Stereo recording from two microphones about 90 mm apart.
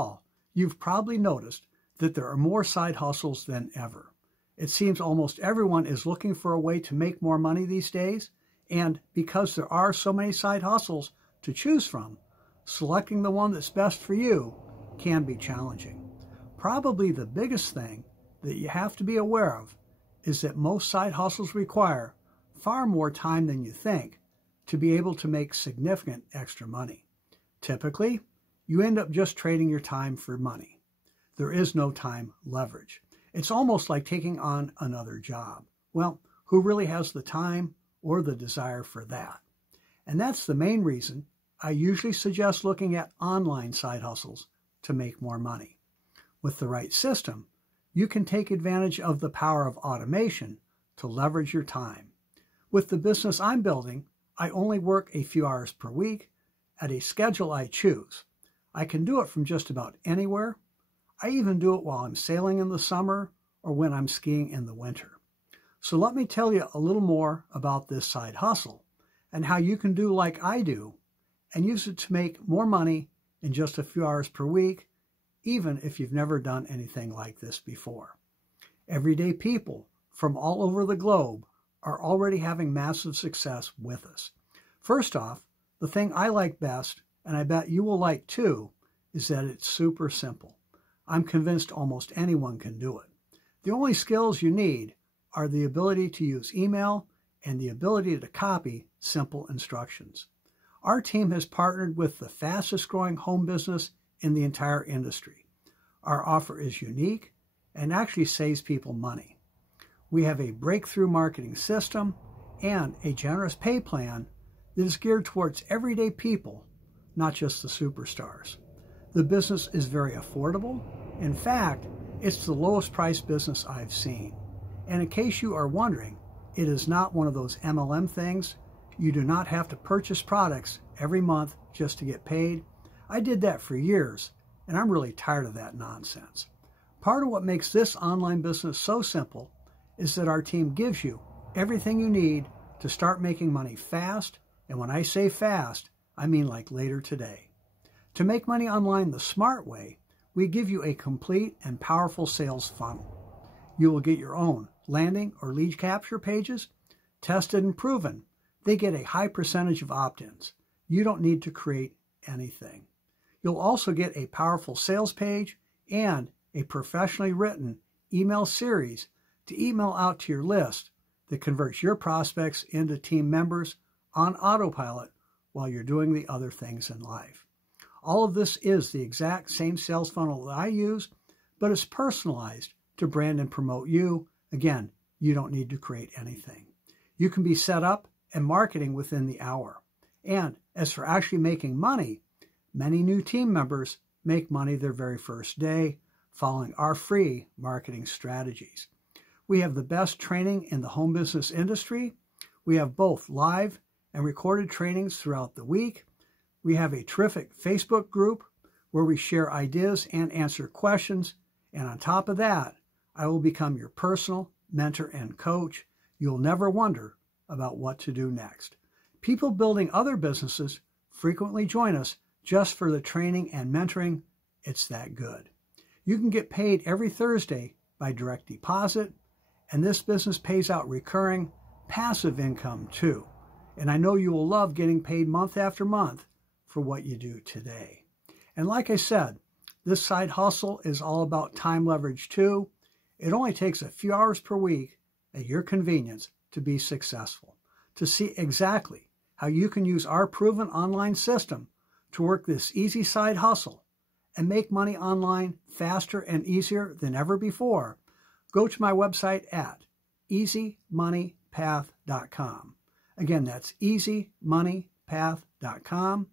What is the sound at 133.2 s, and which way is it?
Speech, 20° right (ahead or behind).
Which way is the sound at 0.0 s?
20° right (ahead or behind).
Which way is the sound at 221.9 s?
20° right (ahead or behind).